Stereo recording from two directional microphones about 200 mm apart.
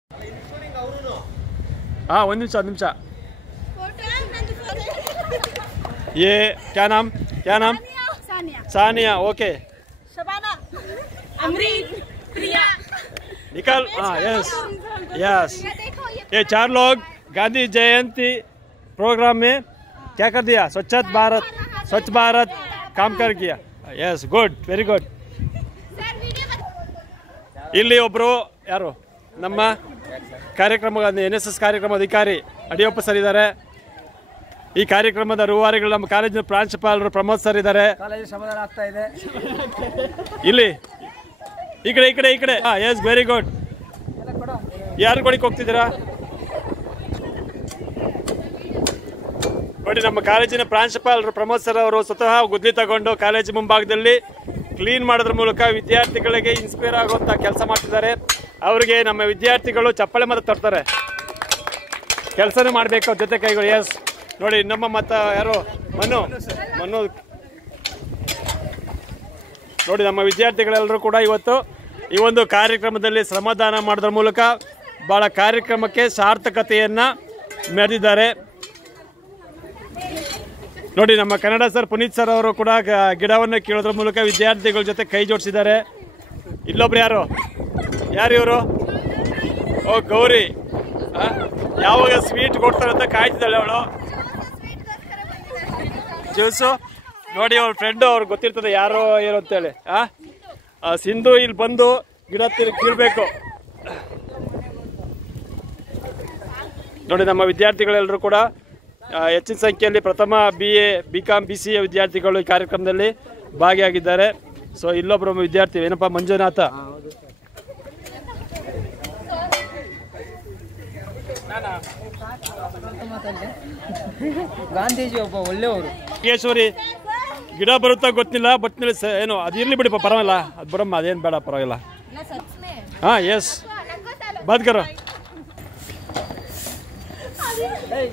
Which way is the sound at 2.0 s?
Centre (ahead or behind).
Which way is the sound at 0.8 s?
60° right (ahead or behind).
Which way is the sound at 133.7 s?
5° left (ahead or behind).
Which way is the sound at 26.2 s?
60° left (ahead or behind).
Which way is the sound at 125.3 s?
Centre (ahead or behind).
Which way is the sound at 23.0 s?
10° left (ahead or behind).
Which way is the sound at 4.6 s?
5° right (ahead or behind).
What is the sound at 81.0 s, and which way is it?
Speech, centre (ahead or behind).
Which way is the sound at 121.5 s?
Centre (ahead or behind).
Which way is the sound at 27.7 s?
Centre (ahead or behind).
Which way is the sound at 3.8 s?
50° left (ahead or behind).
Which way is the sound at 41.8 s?
Centre (ahead or behind).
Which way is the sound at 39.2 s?
25° right (ahead or behind).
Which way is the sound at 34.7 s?
Centre (ahead or behind).